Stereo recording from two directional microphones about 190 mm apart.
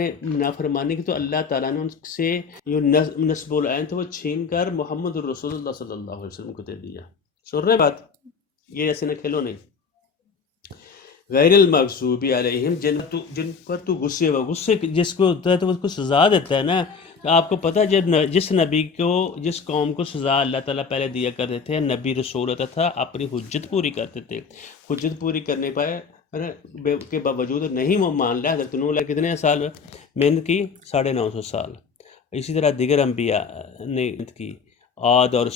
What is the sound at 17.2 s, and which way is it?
Speech, 35° left (ahead or behind).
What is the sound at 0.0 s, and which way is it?
Speech, 50° left (ahead or behind).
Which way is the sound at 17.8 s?
35° left (ahead or behind).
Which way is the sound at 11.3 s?
50° left (ahead or behind).